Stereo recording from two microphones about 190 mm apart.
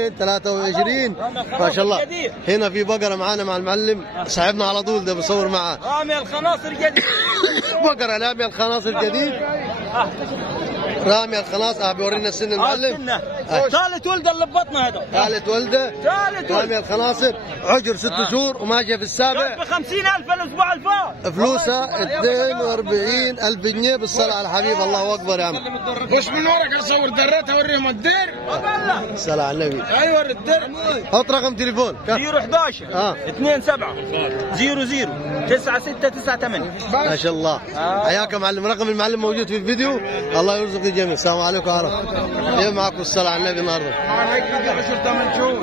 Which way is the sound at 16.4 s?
15° left (ahead or behind).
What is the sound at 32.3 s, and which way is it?
Speech, 15° left (ahead or behind).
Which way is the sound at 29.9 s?
40° right (ahead or behind).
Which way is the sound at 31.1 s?
10° right (ahead or behind).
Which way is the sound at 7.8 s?
5° left (ahead or behind).